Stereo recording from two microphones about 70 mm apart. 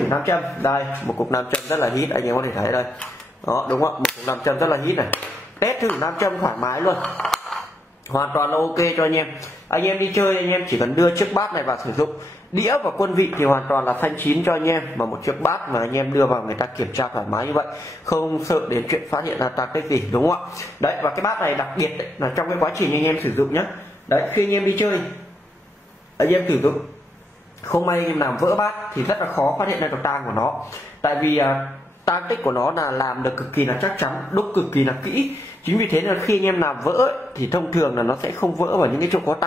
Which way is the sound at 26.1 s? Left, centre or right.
Left.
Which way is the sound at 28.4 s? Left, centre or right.
Left.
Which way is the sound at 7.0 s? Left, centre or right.
Centre.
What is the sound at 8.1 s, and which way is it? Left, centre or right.
A man's voice, left.